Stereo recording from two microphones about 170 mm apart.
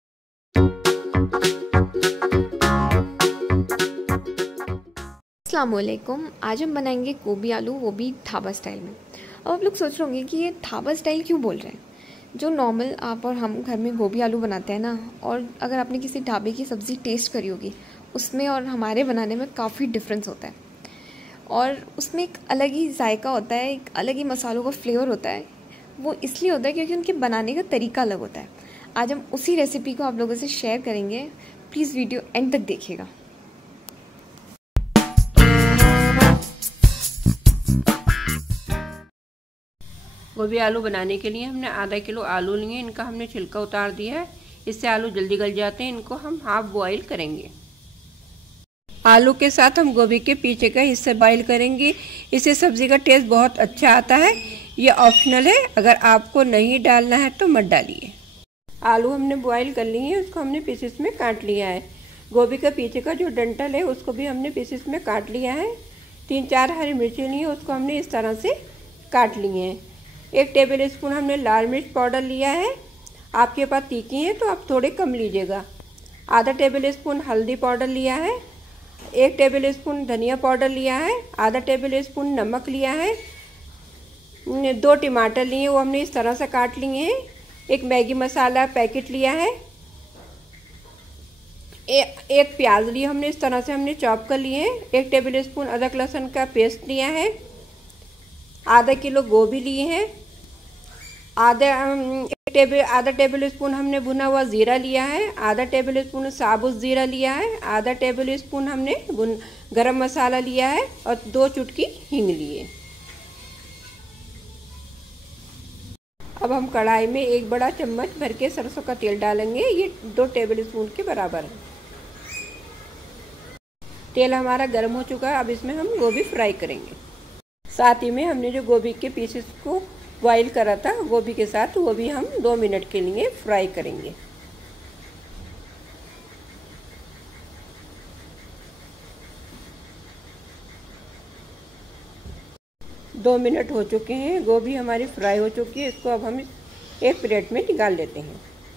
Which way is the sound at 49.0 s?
60° right (ahead or behind).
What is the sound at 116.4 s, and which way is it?
A woman's voice, centre (ahead or behind).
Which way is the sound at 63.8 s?
10° right (ahead or behind).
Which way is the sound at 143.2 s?
5° right (ahead or behind).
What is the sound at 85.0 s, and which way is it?
A woman's voice, centre (ahead or behind).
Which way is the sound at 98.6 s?
5° left (ahead or behind).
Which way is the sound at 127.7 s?
Centre (ahead or behind).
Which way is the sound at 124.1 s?
5° right (ahead or behind).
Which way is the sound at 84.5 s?
Centre (ahead or behind).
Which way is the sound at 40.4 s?
Centre (ahead or behind).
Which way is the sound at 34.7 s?
Centre (ahead or behind).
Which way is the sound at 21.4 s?
5° left (ahead or behind).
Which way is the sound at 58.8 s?
5° right (ahead or behind).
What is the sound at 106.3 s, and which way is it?
A woman's voice, centre (ahead or behind).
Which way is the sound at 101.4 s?
Centre (ahead or behind).